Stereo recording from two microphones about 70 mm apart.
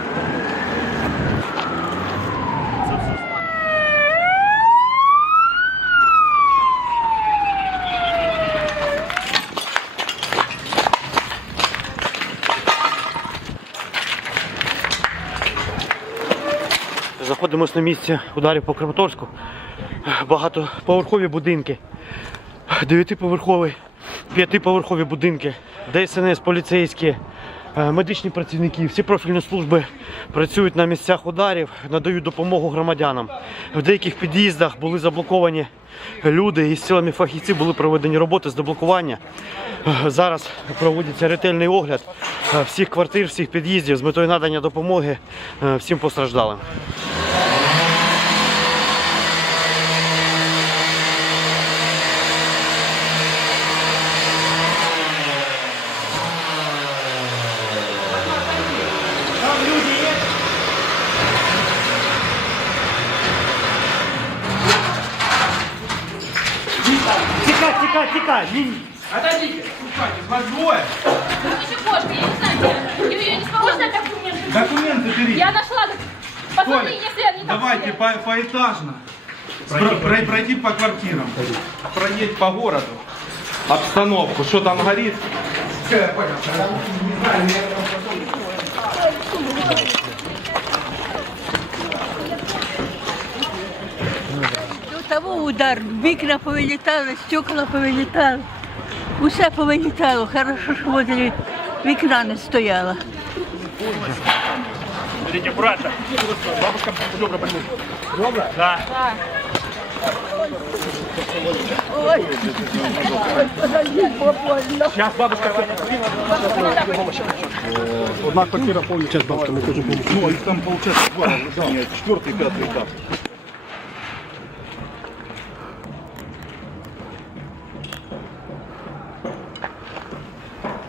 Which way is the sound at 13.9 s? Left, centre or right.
Centre.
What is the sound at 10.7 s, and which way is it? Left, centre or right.
Horse, centre.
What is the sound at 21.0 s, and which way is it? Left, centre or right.
Speech, centre.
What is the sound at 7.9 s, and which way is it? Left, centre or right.
Police car, centre.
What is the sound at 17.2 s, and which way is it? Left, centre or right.
Speech, centre.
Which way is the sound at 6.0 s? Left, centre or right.
Centre.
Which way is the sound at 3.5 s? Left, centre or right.
Left.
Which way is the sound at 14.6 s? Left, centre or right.
Right.